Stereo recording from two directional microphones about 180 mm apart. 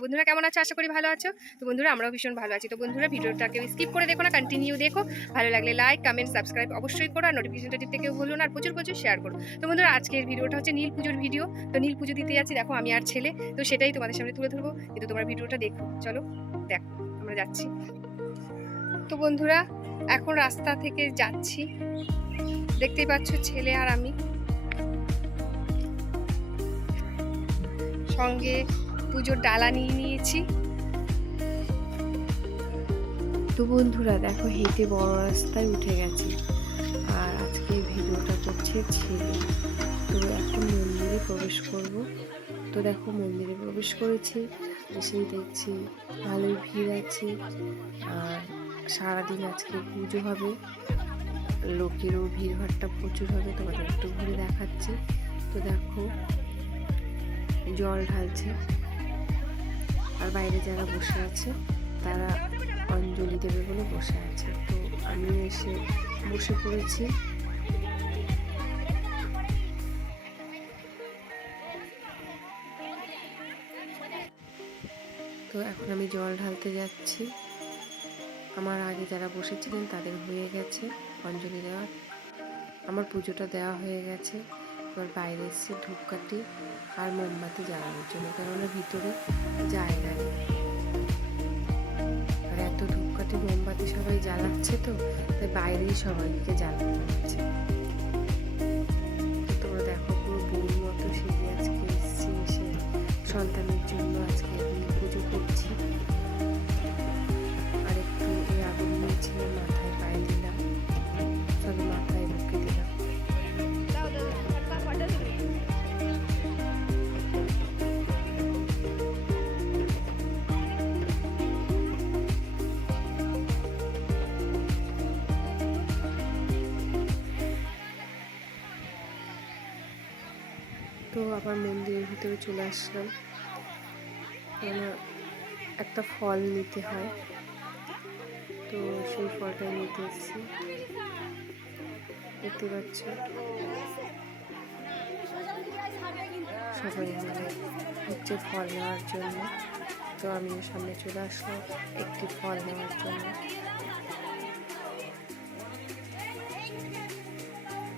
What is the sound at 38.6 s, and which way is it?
Speech, 30° right (ahead or behind).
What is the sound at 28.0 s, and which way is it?
Music, centre (ahead or behind).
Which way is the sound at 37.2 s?
30° right (ahead or behind).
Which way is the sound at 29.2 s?
Centre (ahead or behind).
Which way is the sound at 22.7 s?
Centre (ahead or behind).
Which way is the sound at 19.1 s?
Centre (ahead or behind).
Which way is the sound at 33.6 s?
30° right (ahead or behind).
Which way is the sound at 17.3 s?
5° left (ahead or behind).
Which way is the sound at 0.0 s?
5° left (ahead or behind).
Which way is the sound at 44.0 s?
15° right (ahead or behind).